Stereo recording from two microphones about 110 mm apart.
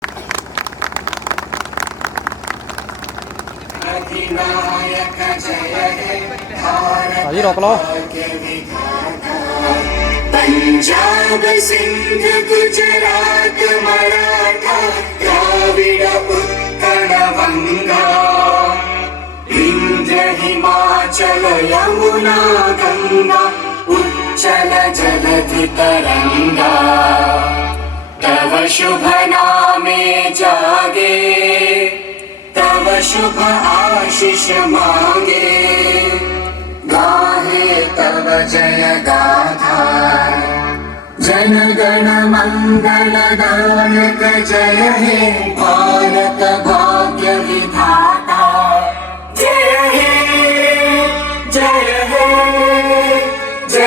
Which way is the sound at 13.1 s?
30° left (ahead or behind).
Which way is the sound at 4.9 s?
30° left (ahead or behind).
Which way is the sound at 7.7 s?
25° left (ahead or behind).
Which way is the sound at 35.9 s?
30° left (ahead or behind).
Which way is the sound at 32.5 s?
20° left (ahead or behind).